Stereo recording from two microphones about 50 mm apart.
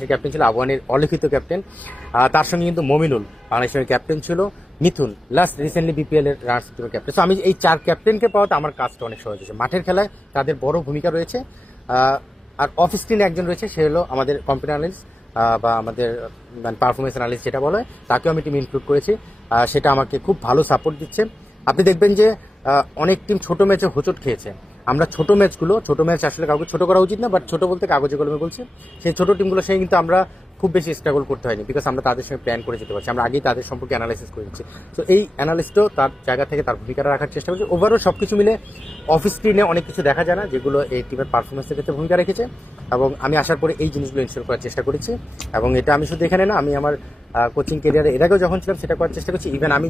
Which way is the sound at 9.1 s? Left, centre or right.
Left.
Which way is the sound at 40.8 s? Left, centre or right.
Left.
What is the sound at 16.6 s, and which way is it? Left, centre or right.
A man's voice, left.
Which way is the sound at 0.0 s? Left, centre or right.
Centre.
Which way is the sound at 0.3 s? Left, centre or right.
Left.